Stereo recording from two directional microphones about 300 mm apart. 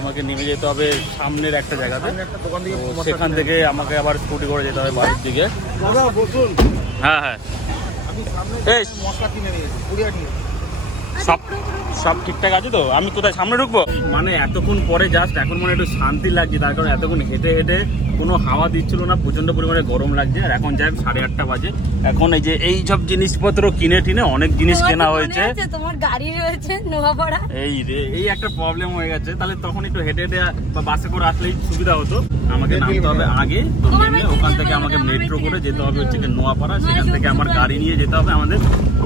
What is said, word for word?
আমাকে নেমে যেতে হবে সামনের একটা জায়গাতে, সেখান থেকে আমাকে আবার স্কুটি করে যেতে হবে বাড়ির দিকে। হ্যাঁ হ্যাঁ এই সব সব ঠিকঠাক আছে তো? আমি কোথায় সামনে ঢুকবো? মানে এতক্ষণ পরে জাস্ট এখন মানে একটু শান্তি লাগছে, তার কারণ এতক্ষণ হেঁটে হেঁটে কোনো হাওয়া দিচ্ছিল না, প্রচণ্ড পরিমাণে গরম লাগছে। আর এখন যাই সাড়ে আটটা বাজে, এখন এই যে এই সব জিনিসপত্র কিনে টিনে অনেক জিনিস কেনা হয়েছে। তোমার গাড়ি রয়েছে নোয়াপাড়া, এই রে এই একটা প্রবলেম হয়ে গেছে। তাহলে তখন একটু হেঁটে হেঁটে বা বাসে করে আসলেই সুবিধা হতো। আমাকে নামতে হবে আগে, তো নেমে ওখান থেকে আমাকে মেট্রো করে যেতে হবে হচ্ছে নোয়াপাড়া, সেখান থেকে আমার গাড়ি নিয়ে যেতে হবে আমাদের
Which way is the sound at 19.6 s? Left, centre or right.
Centre.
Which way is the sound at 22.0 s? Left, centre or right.
Left.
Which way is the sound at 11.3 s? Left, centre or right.
Centre.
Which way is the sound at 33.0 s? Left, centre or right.
Centre.